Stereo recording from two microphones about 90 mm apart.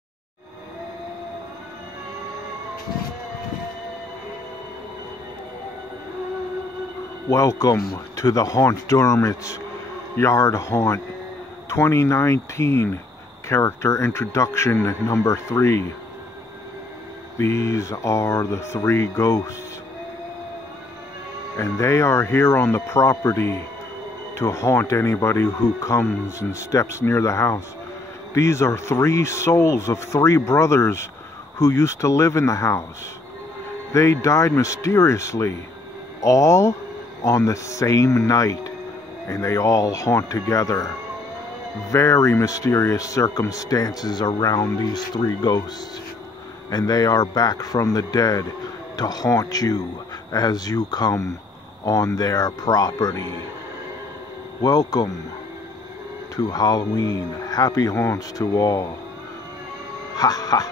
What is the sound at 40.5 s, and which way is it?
Speech, 40° left (ahead or behind).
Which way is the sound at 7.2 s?
35° left (ahead or behind).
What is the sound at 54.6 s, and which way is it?
Speech, 45° left (ahead or behind).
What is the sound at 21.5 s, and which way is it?
Speech, 35° left (ahead or behind).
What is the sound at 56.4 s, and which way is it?
Speech, 45° left (ahead or behind).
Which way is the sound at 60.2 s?
45° left (ahead or behind).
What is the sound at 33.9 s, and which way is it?
Speech, 35° left (ahead or behind).